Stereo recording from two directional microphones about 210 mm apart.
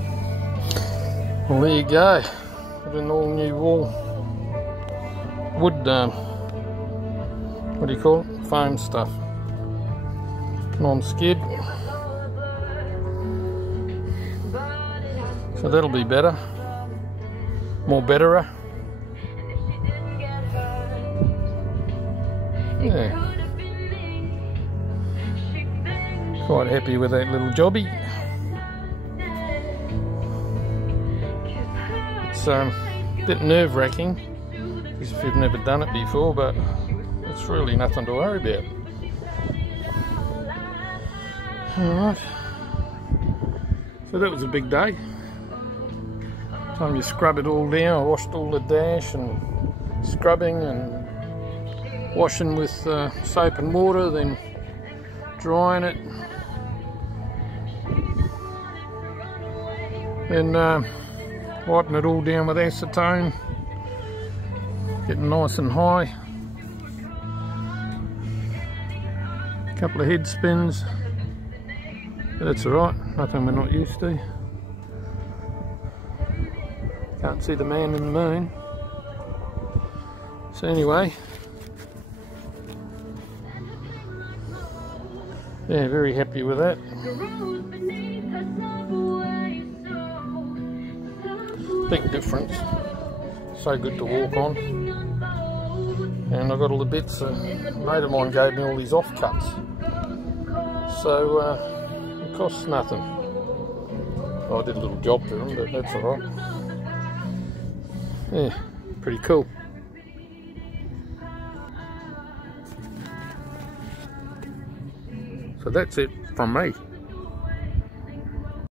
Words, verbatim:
Well, there you go, got an all new wall, wood, um, what do you call it, foam stuff, non-skid, so that'll be better, more betterer. Yeah, quite happy with that little jobby. It's um, a bit nerve-wracking because if you've never done it before, but it's really nothing to worry about. Alright, so that was a big day. Time you scrub it all down, I washed all the dash and scrubbing and washing with uh, soap and water, then drying it, then uh, wiping it all down with acetone, getting nice and high, a couple of head spins, but that's alright, nothing we're not used to. Can't see the man in the moon. So anyway, yeah, very happy with that. Big difference. So good to walk on. And I got all the bits. A mate of mine gave me all these offcuts. So uh, it costs nothing. Well, I did a little job to them, but that's alright. Yeah, pretty cool. So that's it from me.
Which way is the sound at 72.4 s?
Centre (ahead or behind).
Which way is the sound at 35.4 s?
Centre (ahead or behind).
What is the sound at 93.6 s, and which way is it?
Speech, 5° left (ahead or behind).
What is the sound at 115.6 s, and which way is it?
Speech, centre (ahead or behind).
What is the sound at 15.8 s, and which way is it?
Speech, 5° right (ahead or behind).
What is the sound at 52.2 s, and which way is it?
Speech, centre (ahead or behind).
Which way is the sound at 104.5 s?
15° left (ahead or behind).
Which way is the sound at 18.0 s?
Centre (ahead or behind).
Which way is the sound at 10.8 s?
Centre (ahead or behind).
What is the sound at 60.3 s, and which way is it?
Speech, centre (ahead or behind).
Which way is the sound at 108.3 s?
5° left (ahead or behind).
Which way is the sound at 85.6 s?
5° left (ahead or behind).